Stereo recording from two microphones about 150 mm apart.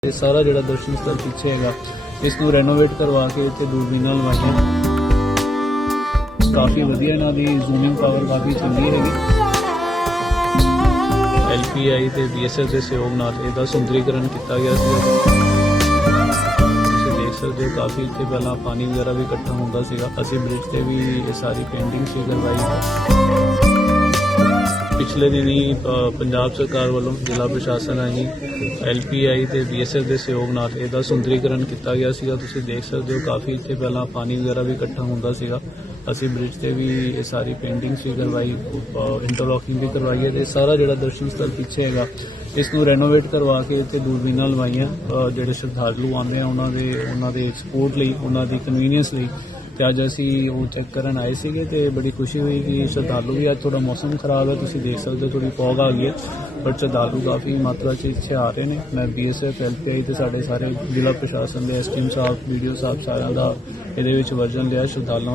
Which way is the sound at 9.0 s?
Centre (ahead or behind).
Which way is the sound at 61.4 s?
60° left (ahead or behind).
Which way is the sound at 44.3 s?
15° left (ahead or behind).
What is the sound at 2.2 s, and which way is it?
Speech, 20° left (ahead or behind).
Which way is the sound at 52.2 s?
15° left (ahead or behind).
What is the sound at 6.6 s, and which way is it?
Speech, 20° left (ahead or behind).